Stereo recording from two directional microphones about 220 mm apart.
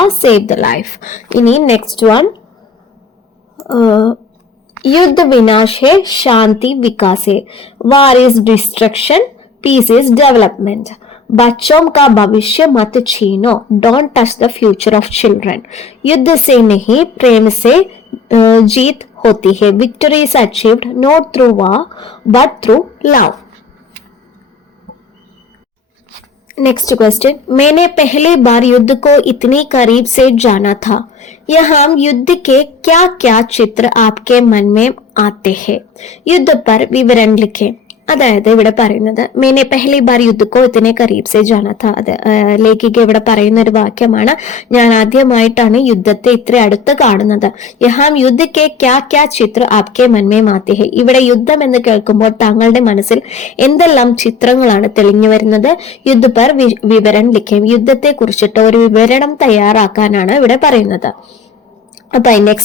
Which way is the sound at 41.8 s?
35° left (ahead or behind).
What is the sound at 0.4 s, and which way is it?
Speech, 35° left (ahead or behind).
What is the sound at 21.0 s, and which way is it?
Speech, 20° left (ahead or behind).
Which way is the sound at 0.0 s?
25° left (ahead or behind).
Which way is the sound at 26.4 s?
30° left (ahead or behind).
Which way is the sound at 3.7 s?
20° left (ahead or behind).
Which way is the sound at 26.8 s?
20° left (ahead or behind).